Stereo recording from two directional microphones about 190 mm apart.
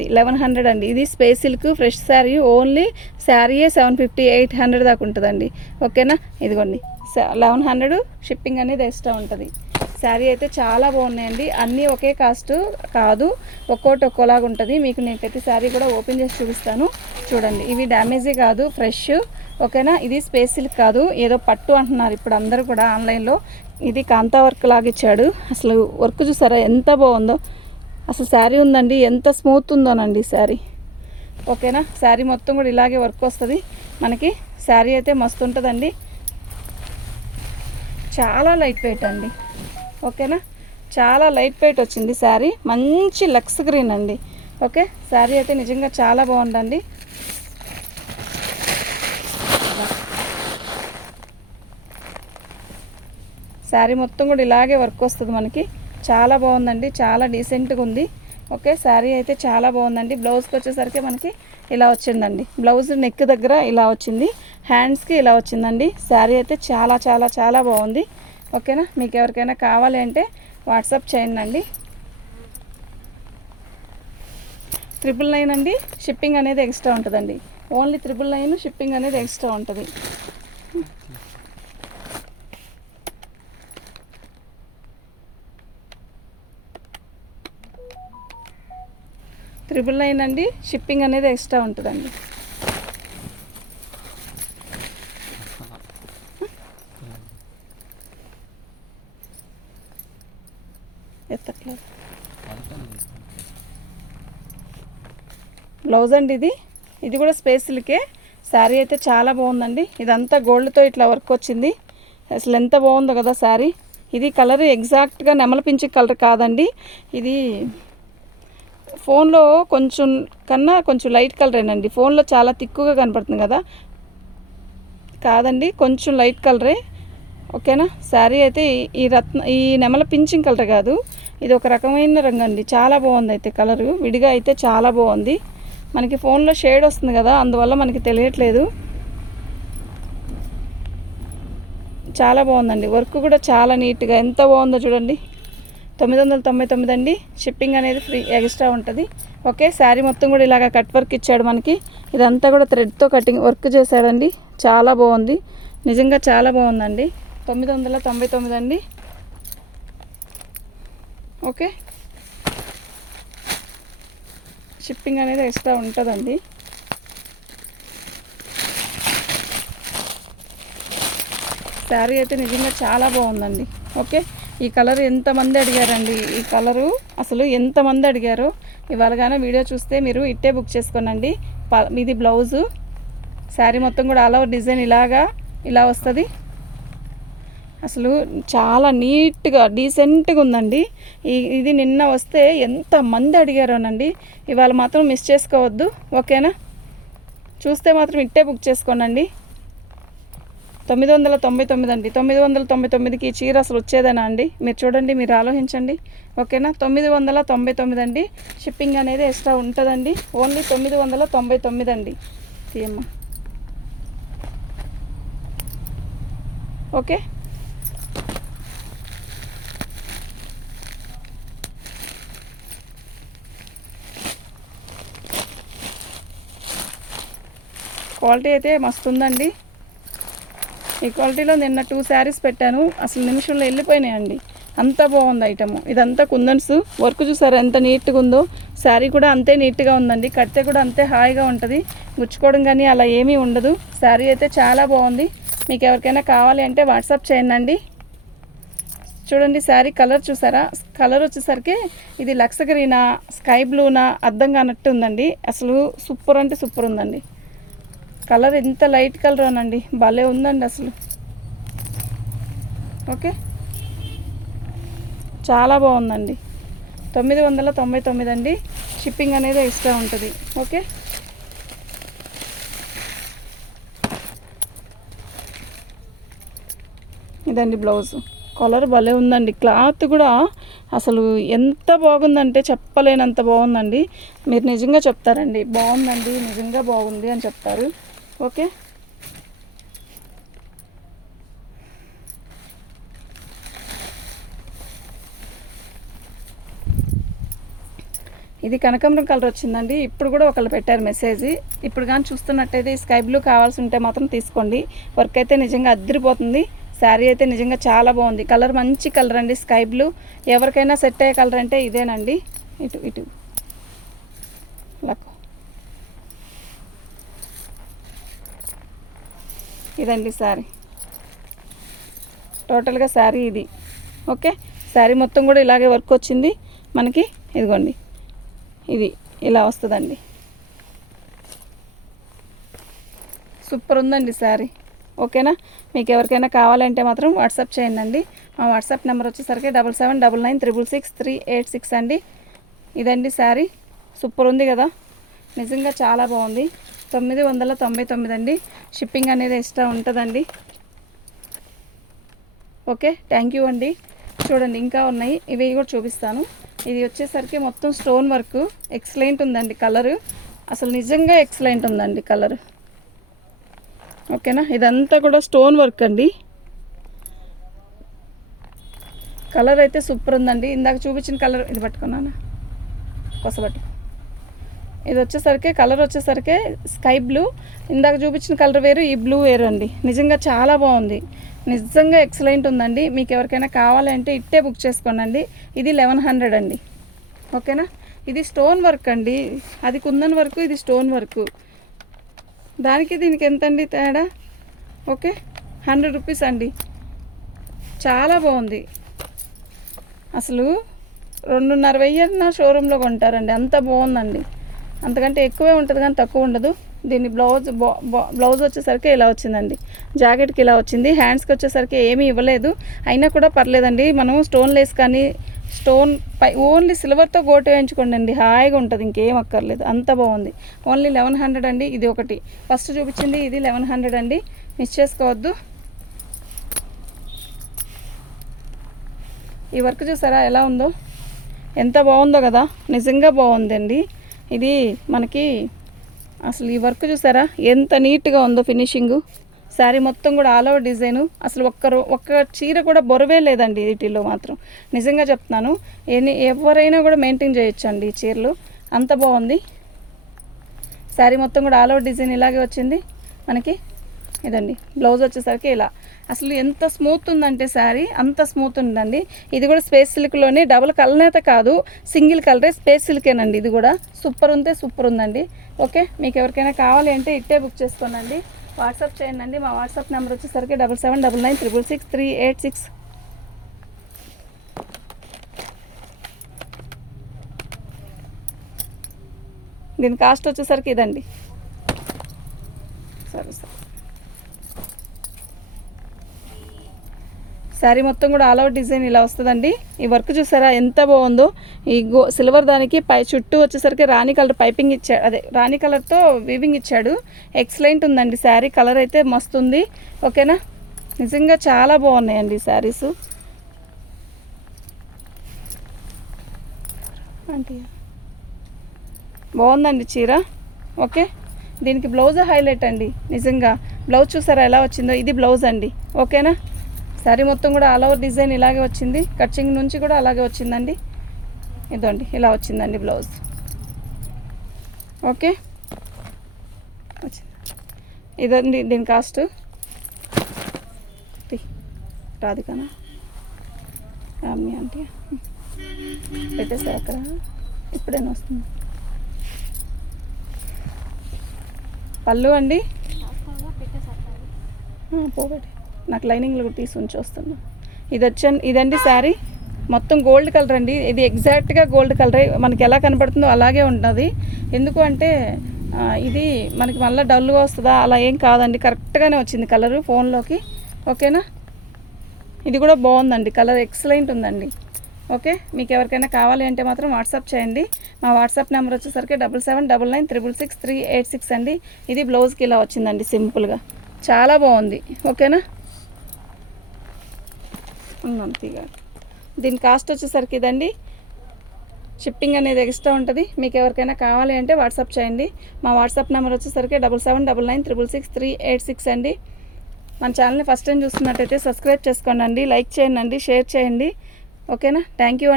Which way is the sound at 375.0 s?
45° right (ahead or behind).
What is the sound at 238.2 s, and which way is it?
Speech, 25° right (ahead or behind).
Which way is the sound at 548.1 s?
40° right (ahead or behind).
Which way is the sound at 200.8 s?
40° right (ahead or behind).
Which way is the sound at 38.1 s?
45° right (ahead or behind).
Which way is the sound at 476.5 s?
45° right (ahead or behind).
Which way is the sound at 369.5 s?
45° right (ahead or behind).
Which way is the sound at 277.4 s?
35° right (ahead or behind).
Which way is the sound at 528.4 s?
40° right (ahead or behind).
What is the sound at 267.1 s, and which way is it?
Speech, 50° right (ahead or behind).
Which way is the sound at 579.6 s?
50° right (ahead or behind).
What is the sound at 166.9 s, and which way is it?
Keys jangling, 60° right (ahead or behind).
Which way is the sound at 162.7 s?
60° right (ahead or behind).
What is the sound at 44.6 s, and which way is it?
Speech, 45° right (ahead or behind).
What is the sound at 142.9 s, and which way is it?
A woman's voice, 40° right (ahead or behind).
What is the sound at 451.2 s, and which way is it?
Speech, 50° right (ahead or behind).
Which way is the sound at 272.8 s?
60° right (ahead or behind).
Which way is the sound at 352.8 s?
45° right (ahead or behind).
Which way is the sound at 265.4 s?
30° right (ahead or behind).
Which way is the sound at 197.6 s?
45° right (ahead or behind).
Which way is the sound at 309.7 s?
45° right (ahead or behind).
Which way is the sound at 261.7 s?
40° right (ahead or behind).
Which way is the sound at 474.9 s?
30° right (ahead or behind).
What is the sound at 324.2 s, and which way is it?
Speech, 30° right (ahead or behind).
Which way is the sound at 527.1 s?
55° right (ahead or behind).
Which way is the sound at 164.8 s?
55° right (ahead or behind).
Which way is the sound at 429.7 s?
50° right (ahead or behind).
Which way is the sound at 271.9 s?
50° right (ahead or behind).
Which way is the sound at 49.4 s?
20° right (ahead or behind).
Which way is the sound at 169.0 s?
50° right (ahead or behind).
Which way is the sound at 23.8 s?
35° right (ahead or behind).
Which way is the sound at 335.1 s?
35° right (ahead or behind).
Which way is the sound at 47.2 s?
55° right (ahead or behind).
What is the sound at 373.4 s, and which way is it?
Speech, 45° right (ahead or behind).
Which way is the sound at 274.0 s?
15° right (ahead or behind).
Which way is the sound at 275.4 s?
60° right (ahead or behind).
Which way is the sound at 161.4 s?
45° right (ahead or behind).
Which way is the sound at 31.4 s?
45° right (ahead or behind).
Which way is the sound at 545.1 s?
50° right (ahead or behind).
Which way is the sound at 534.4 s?
55° right (ahead or behind).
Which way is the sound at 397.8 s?
50° right (ahead or behind).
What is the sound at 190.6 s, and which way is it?
Speech, 35° right (ahead or behind).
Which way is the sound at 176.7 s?
40° right (ahead or behind).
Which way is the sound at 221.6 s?
60° right (ahead or behind).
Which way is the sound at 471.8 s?
40° right (ahead or behind).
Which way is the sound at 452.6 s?
50° right (ahead or behind).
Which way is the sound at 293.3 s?
65° right (ahead or behind).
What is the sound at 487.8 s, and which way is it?
A woman's voice, 45° right (ahead or behind).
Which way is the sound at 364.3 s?
45° right (ahead or behind).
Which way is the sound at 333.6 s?
55° right (ahead or behind).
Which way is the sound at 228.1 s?
45° right (ahead or behind).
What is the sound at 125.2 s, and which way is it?
Speech, 35° right (ahead or behind).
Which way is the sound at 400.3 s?
50° right (ahead or behind).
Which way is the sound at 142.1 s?
35° right (ahead or behind).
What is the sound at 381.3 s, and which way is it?
A woman's voice, 45° right (ahead or behind).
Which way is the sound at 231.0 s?
50° right (ahead or behind).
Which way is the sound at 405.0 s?
50° right (ahead or behind).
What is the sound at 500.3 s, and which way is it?
Speech, 50° right (ahead or behind).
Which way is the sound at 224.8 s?
45° right (ahead or behind).